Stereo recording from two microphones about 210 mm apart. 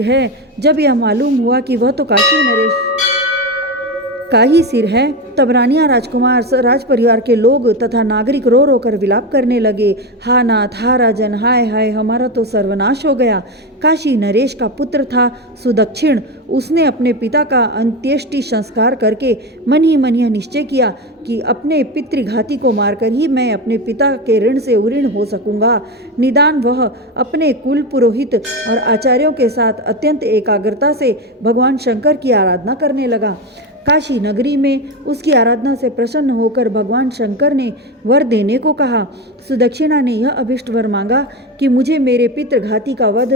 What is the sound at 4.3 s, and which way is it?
A woman's voice, 55° right (ahead or behind).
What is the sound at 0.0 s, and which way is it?
A woman's voice, 55° right (ahead or behind).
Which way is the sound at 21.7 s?
50° right (ahead or behind).